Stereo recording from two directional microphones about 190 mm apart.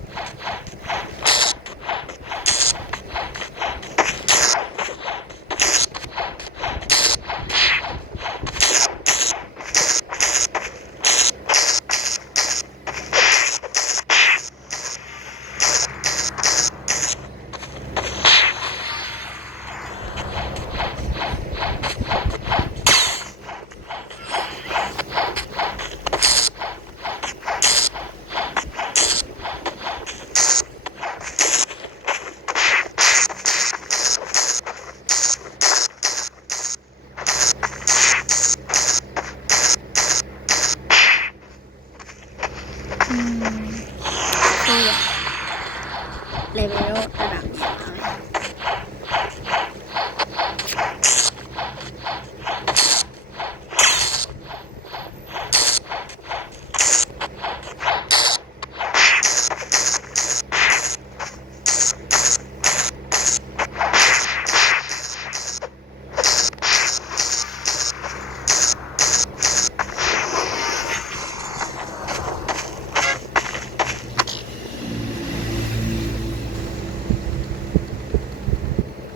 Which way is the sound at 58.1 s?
25° left (ahead or behind).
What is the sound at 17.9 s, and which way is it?
Whip, 30° left (ahead or behind).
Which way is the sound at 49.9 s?
15° right (ahead or behind).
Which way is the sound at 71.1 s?
15° right (ahead or behind).